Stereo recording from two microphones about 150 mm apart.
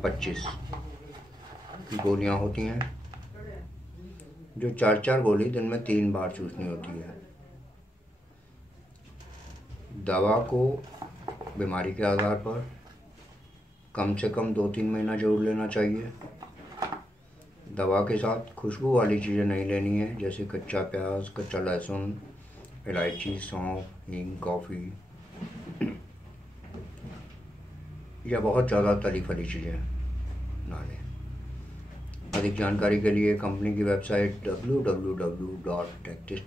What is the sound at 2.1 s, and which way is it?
Speech, 5° left (ahead or behind).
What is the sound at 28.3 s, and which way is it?
Speech, 10° left (ahead or behind).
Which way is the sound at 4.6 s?
10° left (ahead or behind).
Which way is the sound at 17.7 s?
10° left (ahead or behind).